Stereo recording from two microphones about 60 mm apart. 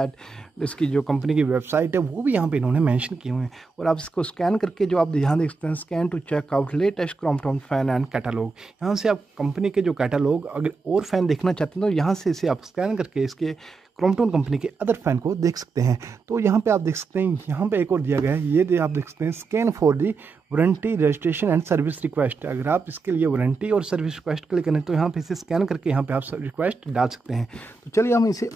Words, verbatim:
इसकी जो कंपनी की वेबसाइट है वो भी यहाँ पे इन्होंने मेंशन किए हुए हैं। और आप इसको स्कैन करके जो आप यहाँ देख सकते हैं, scan to check out latest Crompton fan and catalogue. यहाँ से आप कंपनी के जो कैटलॉग अगर और फ़ैन देखना चाहते हैं तो यहाँ से इसे आप स्कैन करके इसके क्रॉम्पटन कंपनी के अदर फ़ैन को देख सकते हैं। तो यहाँ पे आप देख सकते हैं, यहाँ पे एक और दिया गया है, ये आप देख सकते हैं scan for the warranty registration and service request. अगर आप इसके लिए वारंटी और सर्विस रिक्वेस्ट के लिए करें तो यहाँ पे इसे स्कैन करके यहाँ पे आप रिक्वेस्ट डाल सकते हैं। तो चलिए हम इसे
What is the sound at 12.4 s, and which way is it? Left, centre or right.
Speech, centre.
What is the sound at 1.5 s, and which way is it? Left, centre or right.
Speech, right.